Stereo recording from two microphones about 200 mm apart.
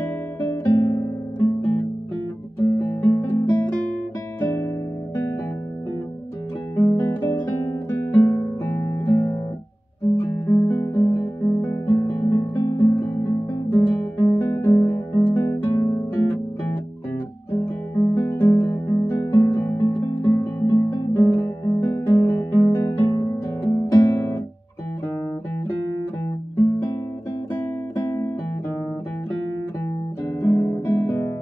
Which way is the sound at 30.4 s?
10° left (ahead or behind).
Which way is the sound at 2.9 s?
10° left (ahead or behind).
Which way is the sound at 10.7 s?
15° left (ahead or behind).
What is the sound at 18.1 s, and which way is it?
Music, 10° left (ahead or behind).